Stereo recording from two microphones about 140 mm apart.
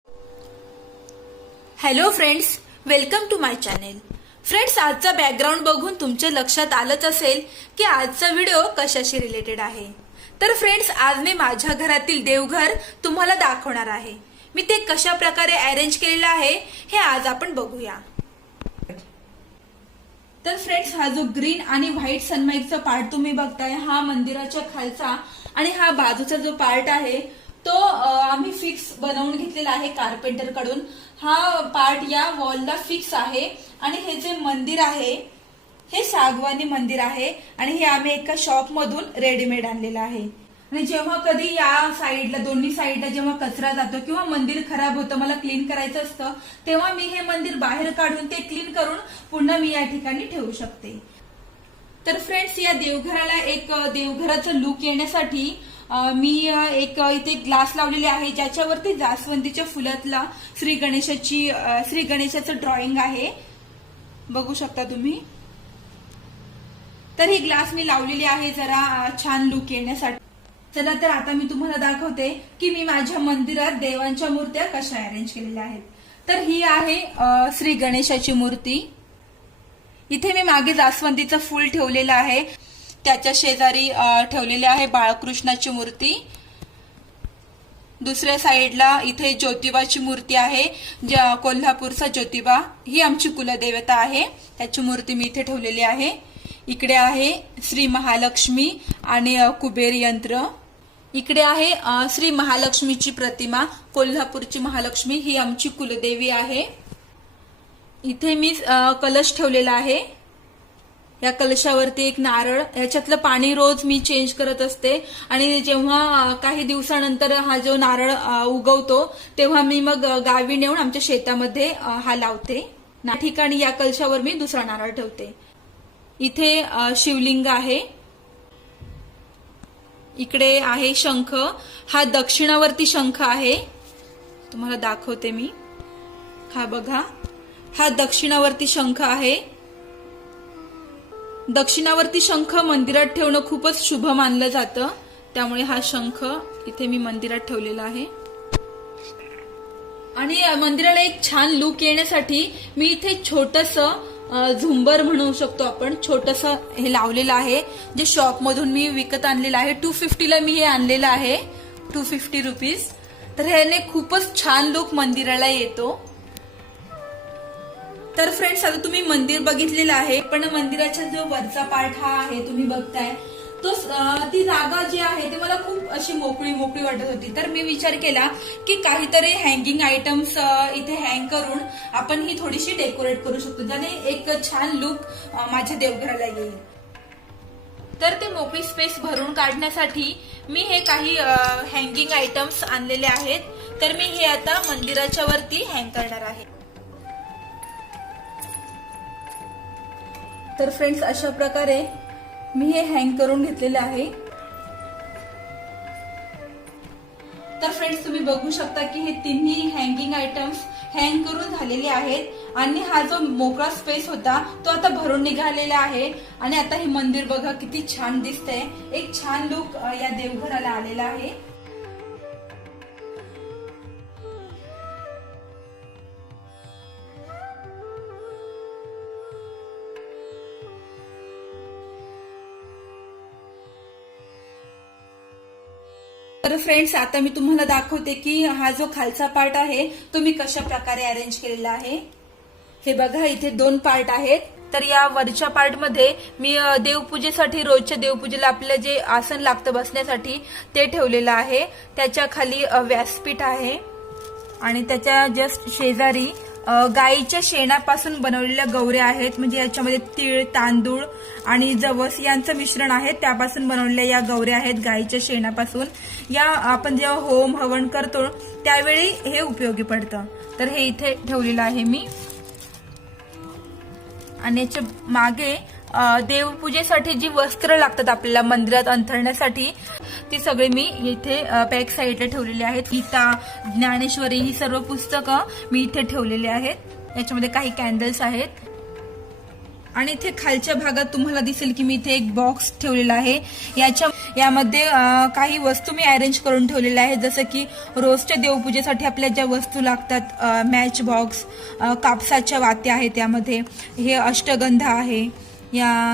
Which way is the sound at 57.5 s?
45° left (ahead or behind).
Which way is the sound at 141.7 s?
45° left (ahead or behind).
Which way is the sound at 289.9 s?
5° left (ahead or behind).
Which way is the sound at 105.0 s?
45° left (ahead or behind).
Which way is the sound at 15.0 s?
10° left (ahead or behind).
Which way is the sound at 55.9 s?
60° left (ahead or behind).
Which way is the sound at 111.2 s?
45° left (ahead or behind).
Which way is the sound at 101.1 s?
30° left (ahead or behind).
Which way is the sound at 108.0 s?
40° left (ahead or behind).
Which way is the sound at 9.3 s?
25° left (ahead or behind).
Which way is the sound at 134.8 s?
25° left (ahead or behind).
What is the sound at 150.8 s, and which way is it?
Speech, 75° left (ahead or behind).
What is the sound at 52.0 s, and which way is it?
A woman's voice, 75° left (ahead or behind).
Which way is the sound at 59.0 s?
60° left (ahead or behind).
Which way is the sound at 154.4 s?
55° left (ahead or behind).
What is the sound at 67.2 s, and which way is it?
A woman's voice, 65° left (ahead or behind).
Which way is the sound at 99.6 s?
90° left.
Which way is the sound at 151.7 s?
80° left.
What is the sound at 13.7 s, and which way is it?
A woman's voice, 5° left (ahead or behind).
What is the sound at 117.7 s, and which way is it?
A woman's voice, 50° left (ahead or behind).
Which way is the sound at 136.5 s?
45° left (ahead or behind).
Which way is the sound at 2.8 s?
15° left (ahead or behind).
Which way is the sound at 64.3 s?
65° left (ahead or behind).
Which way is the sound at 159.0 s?
10° right (ahead or behind).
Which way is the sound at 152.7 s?
90° left.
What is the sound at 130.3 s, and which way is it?
A woman's voice, 30° left (ahead or behind).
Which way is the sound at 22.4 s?
50° left (ahead or behind).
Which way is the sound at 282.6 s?
10° left (ahead or behind).